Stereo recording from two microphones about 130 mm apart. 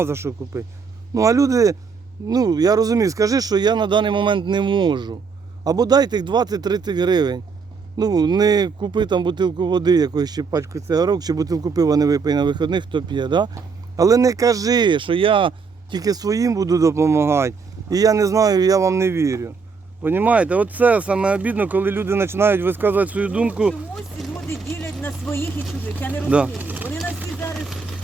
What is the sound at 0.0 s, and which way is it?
Speech, 20° right (ahead or behind).